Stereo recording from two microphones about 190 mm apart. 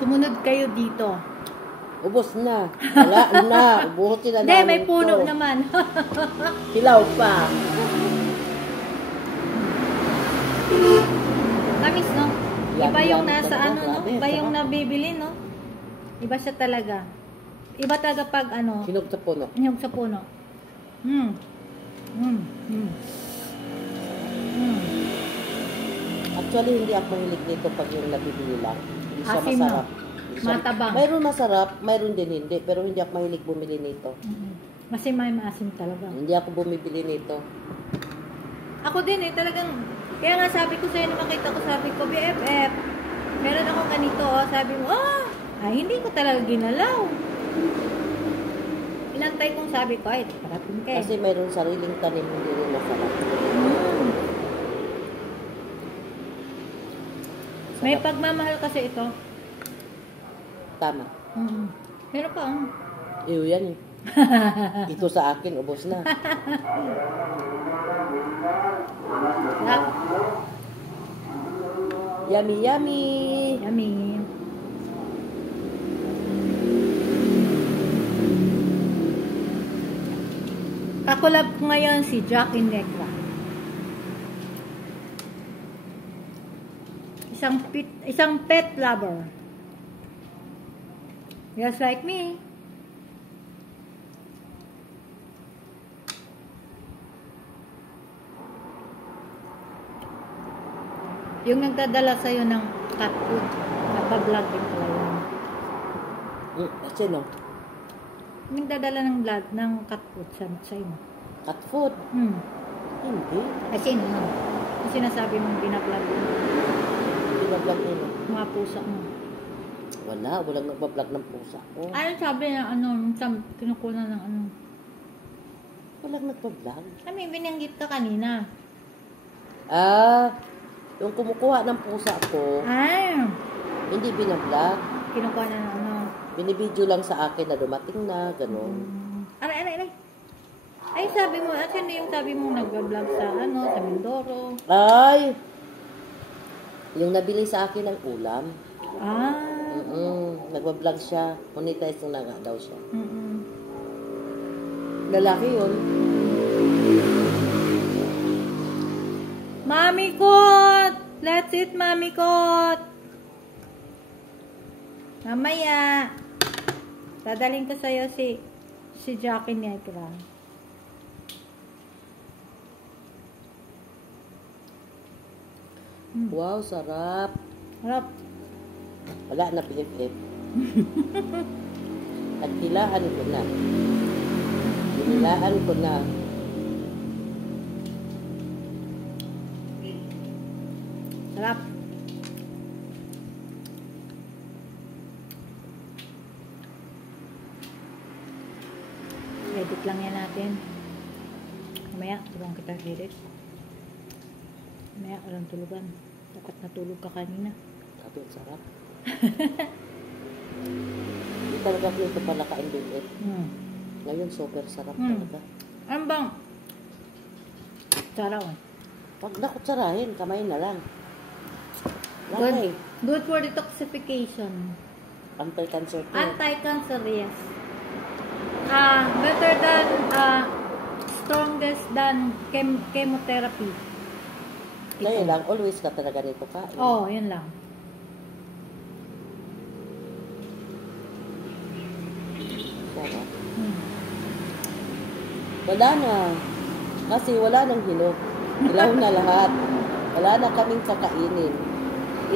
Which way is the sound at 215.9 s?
10° left (ahead or behind).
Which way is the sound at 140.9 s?
10° left (ahead or behind).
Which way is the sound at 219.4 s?
20° right (ahead or behind).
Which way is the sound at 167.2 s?
10° left (ahead or behind).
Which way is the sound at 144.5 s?
20° right (ahead or behind).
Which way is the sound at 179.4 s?
20° right (ahead or behind).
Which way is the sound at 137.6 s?
20° right (ahead or behind).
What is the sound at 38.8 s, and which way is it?
A woman's voice, 10° left (ahead or behind).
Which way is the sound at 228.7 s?
10° left (ahead or behind).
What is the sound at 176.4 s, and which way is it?
Speech, 20° right (ahead or behind).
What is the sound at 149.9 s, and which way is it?
Speech, 20° right (ahead or behind).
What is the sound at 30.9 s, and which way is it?
A woman's voice, 20° right (ahead or behind).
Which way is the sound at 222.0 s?
10° left (ahead or behind).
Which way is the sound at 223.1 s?
10° left (ahead or behind).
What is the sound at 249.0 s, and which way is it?
Speech, 20° right (ahead or behind).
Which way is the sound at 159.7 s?
10° left (ahead or behind).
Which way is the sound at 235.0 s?
20° right (ahead or behind).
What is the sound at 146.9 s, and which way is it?
A woman's voice, 20° right (ahead or behind).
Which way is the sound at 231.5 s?
10° left (ahead or behind).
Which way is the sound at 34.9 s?
10° left (ahead or behind).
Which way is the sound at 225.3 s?
15° right (ahead or behind).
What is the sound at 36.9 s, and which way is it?
A woman's voice, 20° right (ahead or behind).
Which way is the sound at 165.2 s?
10° left (ahead or behind).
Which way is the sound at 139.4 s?
10° left (ahead or behind).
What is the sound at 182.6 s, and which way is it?
Speech, 20° right (ahead or behind).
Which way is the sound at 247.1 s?
20° right (ahead or behind).